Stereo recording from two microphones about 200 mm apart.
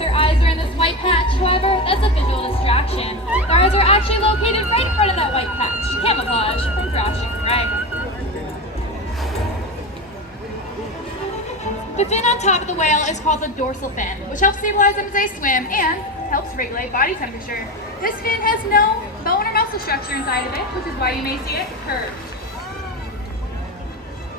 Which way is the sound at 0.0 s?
30° left (ahead or behind).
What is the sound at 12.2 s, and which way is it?
A woman's voice, 35° left (ahead or behind).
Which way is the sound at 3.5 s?
30° left (ahead or behind).